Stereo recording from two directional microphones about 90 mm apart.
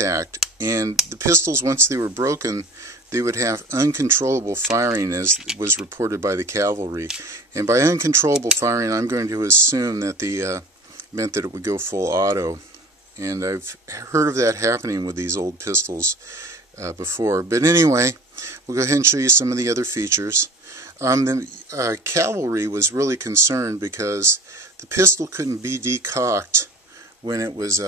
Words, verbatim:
impact, and the pistols, once they were broken, they would have uncontrollable firing, as was reported by the cavalry. And by uncontrollable firing, I'm going to assume that the uh, meant that it would go full auto. And I've heard of that happening with these old pistols uh, before. But anyway, we'll go ahead and show you some of the other features. Um, the uh, cavalry was really concerned because the pistol couldn't be decocked when it was uh,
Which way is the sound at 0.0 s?
35° right (ahead or behind).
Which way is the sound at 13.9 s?
35° right (ahead or behind).